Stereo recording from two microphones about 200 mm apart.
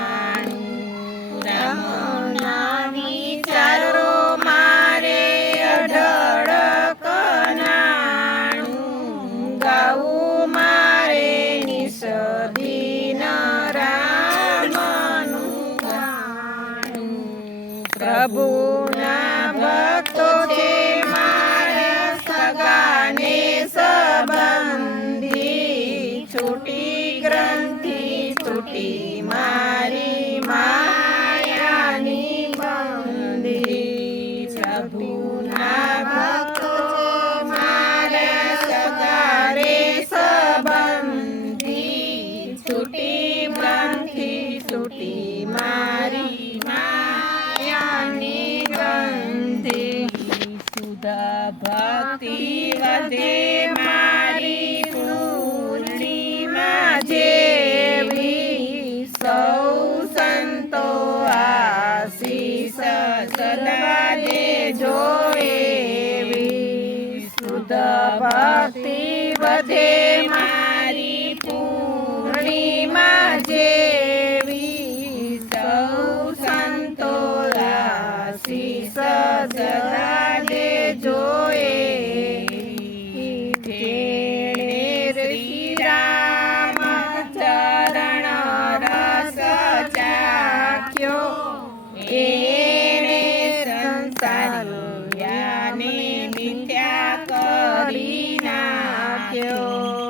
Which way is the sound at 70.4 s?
45° left (ahead or behind).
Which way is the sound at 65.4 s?
10° left (ahead or behind).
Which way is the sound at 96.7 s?
45° left (ahead or behind).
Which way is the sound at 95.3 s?
45° left (ahead or behind).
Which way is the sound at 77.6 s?
50° left (ahead or behind).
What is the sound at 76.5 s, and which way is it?
Female singing, 45° left (ahead or behind).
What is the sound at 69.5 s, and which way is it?
Music, 5° left (ahead or behind).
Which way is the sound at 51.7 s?
50° left (ahead or behind).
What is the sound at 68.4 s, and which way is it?
Female singing, 10° left (ahead or behind).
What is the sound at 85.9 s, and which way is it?
Female singing, 10° left (ahead or behind).